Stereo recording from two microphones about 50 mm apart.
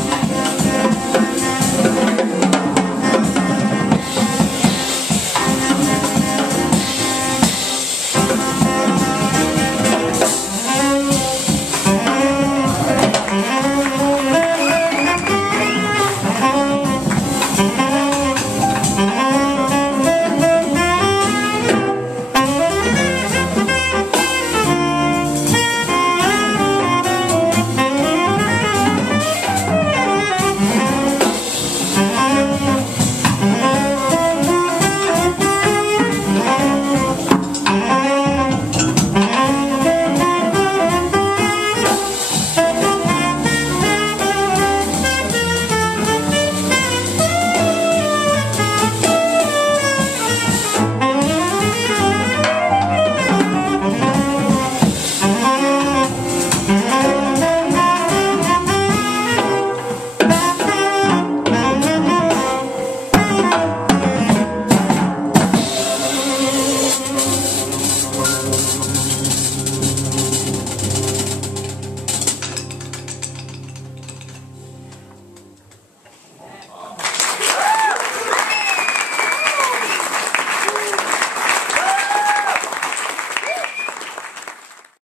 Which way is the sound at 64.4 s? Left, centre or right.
Centre.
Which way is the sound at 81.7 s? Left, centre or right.
Left.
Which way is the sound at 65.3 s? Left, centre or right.
Centre.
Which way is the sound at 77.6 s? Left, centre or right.
Left.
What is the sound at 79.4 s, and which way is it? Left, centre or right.
Applause, left.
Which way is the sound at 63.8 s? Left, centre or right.
Centre.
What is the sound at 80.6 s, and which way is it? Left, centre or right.
Applause, left.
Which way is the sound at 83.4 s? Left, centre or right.
Left.